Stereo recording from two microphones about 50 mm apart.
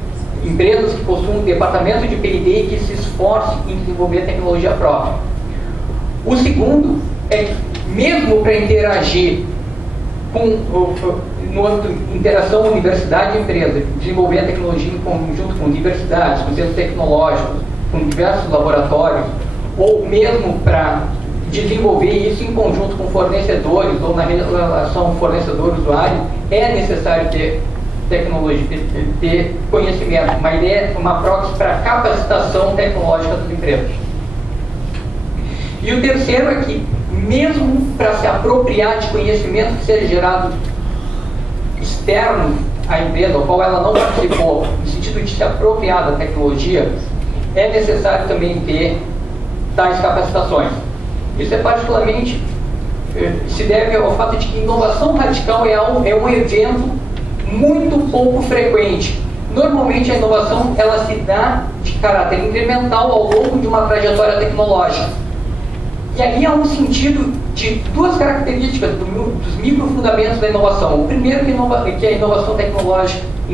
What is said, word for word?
Empresas que possuam um departamento de P e D e que se esforce em desenvolver tecnologia própria. O segundo é que, mesmo para interagir com, no âmbito de interação universidade e empresa, desenvolver a tecnologia em conjunto com universidades, com centros tecnológicos, com diversos laboratórios, ou mesmo para desenvolver isso em conjunto com fornecedores ou na relação fornecedor-usuário, é necessário ter tecnologia, ter conhecimento, uma ideia, uma proxy para capacitação tecnológica das empresas. E o terceiro é que, mesmo para se apropriar de conhecimento que seja gerado externo à empresa, ao qual ela não participou, no sentido de se apropriar da tecnologia, é necessário também ter tais capacitações. Isso é particularmente, se deve ao fato de que inovação radical é um, é um evento muito pouco frequente. Normalmente a inovação ela se dá de caráter incremental ao longo de uma trajetória tecnológica. E aí há um sentido de duas características do, dos microfundamentos da inovação. O primeiro que, inova, que a inovação tecnológica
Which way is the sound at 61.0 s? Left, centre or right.
Centre.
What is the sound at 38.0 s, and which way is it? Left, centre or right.
A man's voice, centre.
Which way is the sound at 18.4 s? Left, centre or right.
Centre.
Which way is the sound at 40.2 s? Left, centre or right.
Centre.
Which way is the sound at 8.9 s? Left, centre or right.
Centre.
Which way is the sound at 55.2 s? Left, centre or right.
Centre.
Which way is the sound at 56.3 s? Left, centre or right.
Centre.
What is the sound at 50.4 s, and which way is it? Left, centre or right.
Speech, centre.